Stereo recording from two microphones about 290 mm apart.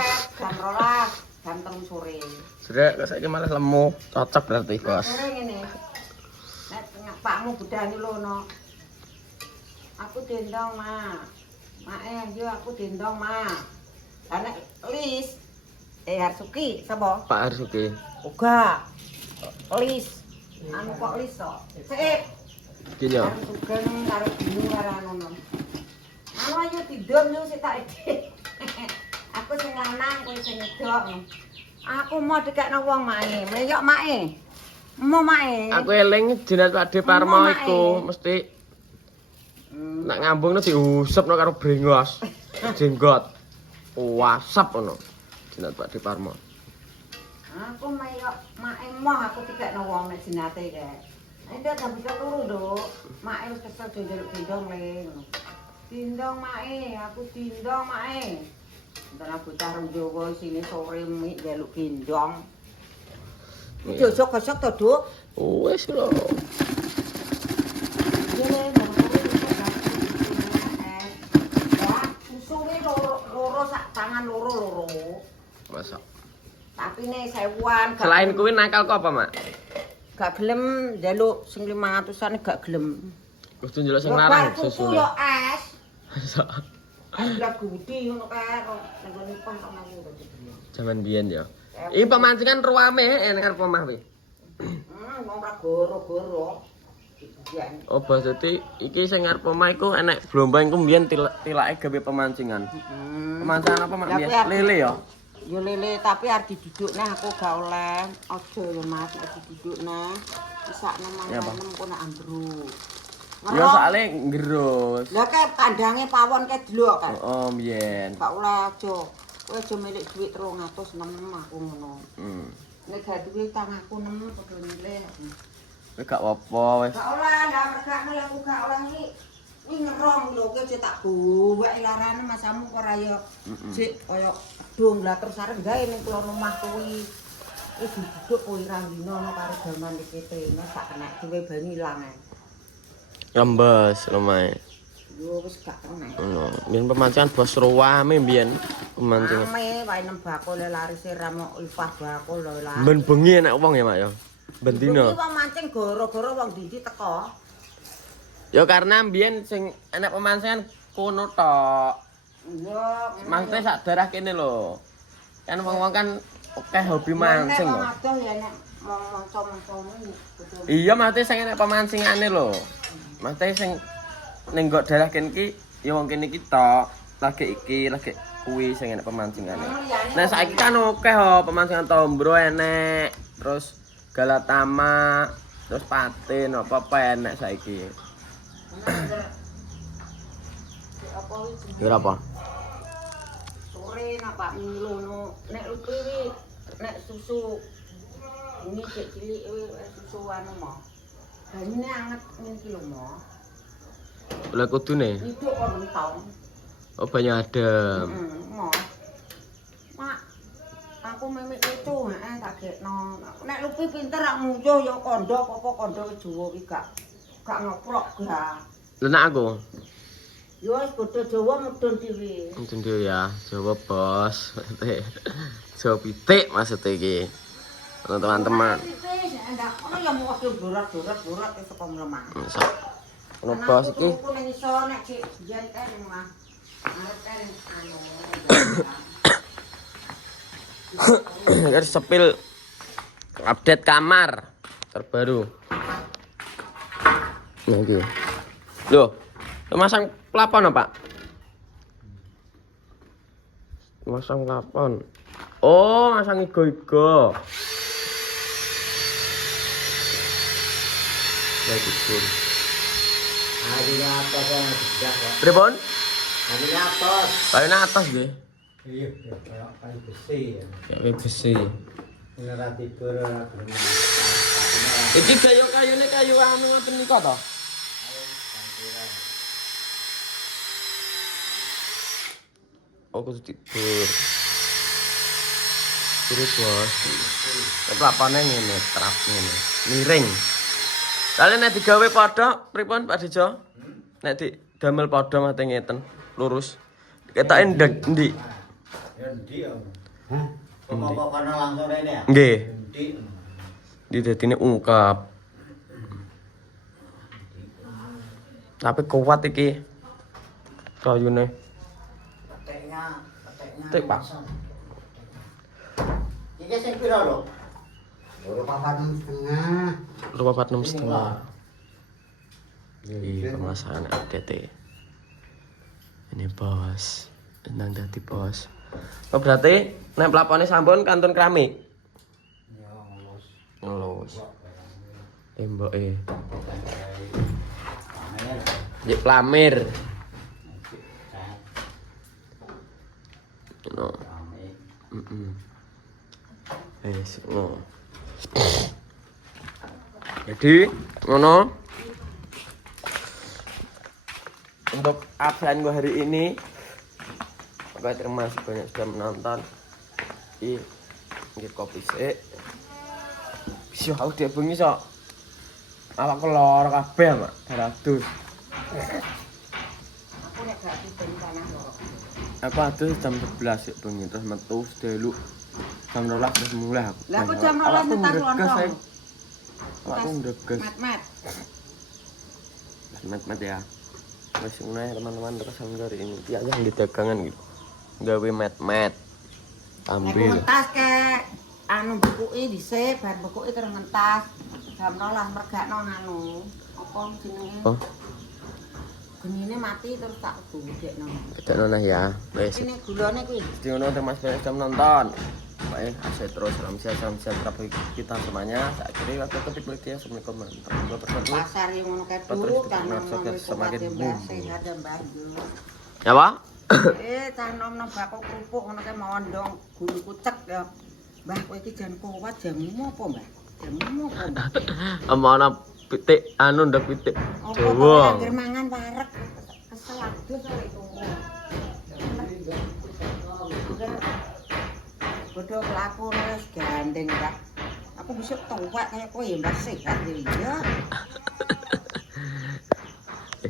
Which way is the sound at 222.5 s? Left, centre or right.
Centre.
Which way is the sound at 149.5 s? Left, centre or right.
Centre.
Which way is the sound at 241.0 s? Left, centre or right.
Centre.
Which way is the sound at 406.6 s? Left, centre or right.
Centre.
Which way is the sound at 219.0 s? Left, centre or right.
Centre.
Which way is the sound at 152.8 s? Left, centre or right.
Right.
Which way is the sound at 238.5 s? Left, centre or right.
Centre.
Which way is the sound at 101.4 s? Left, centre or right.
Centre.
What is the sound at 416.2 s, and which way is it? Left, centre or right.
Speech, centre.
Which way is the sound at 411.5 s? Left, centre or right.
Right.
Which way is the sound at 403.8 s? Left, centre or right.
Centre.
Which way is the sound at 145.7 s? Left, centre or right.
Centre.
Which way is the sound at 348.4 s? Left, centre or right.
Centre.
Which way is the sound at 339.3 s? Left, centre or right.
Right.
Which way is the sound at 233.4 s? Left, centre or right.
Centre.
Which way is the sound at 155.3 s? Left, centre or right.
Centre.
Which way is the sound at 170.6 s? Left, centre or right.
Centre.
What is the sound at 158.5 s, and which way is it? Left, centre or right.
Speech, right.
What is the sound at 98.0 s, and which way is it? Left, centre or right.
Speech, centre.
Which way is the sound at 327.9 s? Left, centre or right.
Centre.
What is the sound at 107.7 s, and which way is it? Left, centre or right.
Speech, centre.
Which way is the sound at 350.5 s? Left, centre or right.
Centre.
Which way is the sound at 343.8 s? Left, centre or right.
Centre.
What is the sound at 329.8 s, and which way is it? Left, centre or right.
A man's voice, right.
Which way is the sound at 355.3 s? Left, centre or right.
Centre.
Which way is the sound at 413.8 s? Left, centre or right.
Right.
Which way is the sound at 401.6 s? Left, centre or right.
Centre.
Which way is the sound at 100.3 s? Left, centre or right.
Centre.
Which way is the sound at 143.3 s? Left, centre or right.
Right.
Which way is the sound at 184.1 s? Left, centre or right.
Centre.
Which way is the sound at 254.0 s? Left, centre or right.
Centre.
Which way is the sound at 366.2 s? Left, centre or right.
Centre.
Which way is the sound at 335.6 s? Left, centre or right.
Right.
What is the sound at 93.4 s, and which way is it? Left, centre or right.
Speech, centre.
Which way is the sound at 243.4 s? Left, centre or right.
Centre.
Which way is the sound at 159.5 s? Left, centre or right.
Centre.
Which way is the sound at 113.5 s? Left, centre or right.
Centre.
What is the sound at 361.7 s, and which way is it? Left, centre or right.
Speech, centre.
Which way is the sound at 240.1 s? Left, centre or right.
Centre.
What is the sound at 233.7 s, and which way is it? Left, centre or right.
Speech, centre.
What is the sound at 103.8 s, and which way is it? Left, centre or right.
Speech, centre.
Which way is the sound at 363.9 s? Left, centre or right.
Centre.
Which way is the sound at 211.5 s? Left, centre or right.
Centre.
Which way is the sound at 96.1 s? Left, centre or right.
Centre.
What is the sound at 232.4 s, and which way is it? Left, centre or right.
Speech, centre.